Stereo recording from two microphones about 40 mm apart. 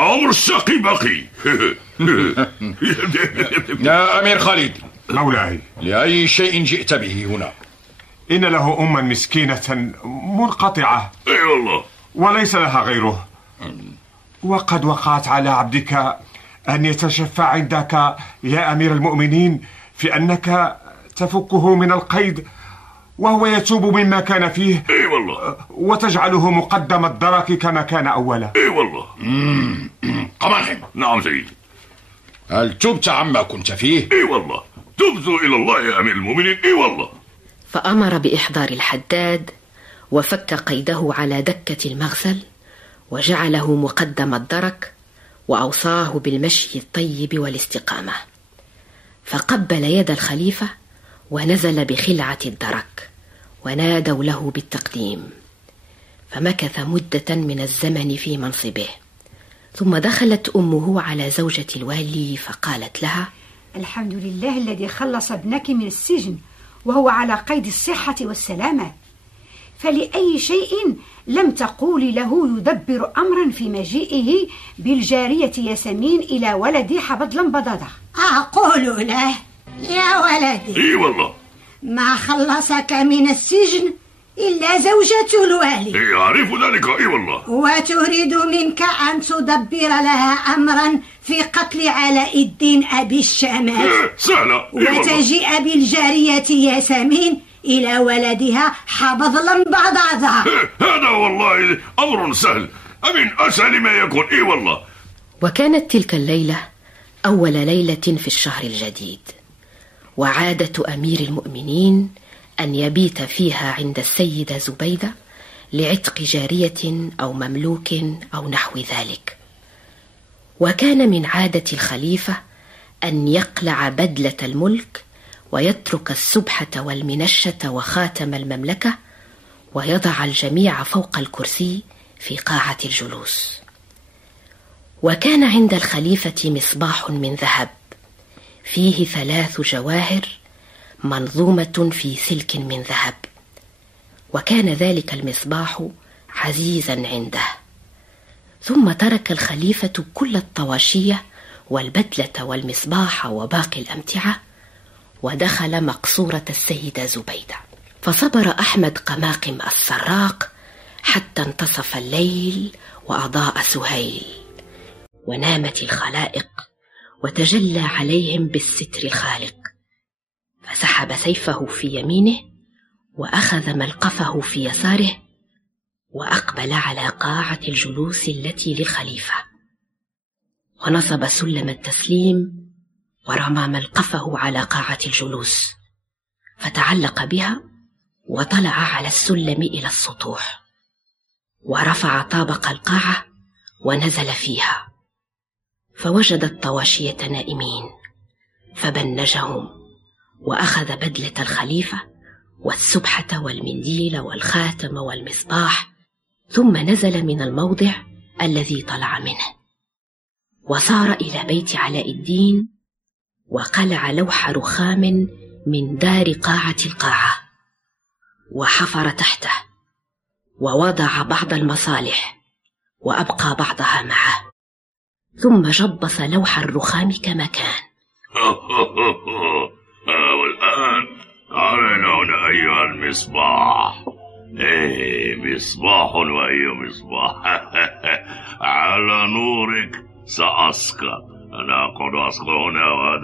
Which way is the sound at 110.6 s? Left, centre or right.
Left.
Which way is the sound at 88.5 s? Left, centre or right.
Left.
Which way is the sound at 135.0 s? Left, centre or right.
Left.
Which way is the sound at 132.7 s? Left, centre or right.
Left.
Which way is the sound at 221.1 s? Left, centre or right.
Left.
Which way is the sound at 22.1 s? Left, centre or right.
Left.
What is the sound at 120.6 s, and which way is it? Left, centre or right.
Speech, left.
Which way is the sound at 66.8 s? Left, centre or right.
Left.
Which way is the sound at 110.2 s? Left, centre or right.
Left.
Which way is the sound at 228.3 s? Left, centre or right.
Left.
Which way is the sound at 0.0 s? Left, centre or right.
Left.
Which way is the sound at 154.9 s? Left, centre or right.
Left.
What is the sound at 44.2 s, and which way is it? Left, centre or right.
Speech, left.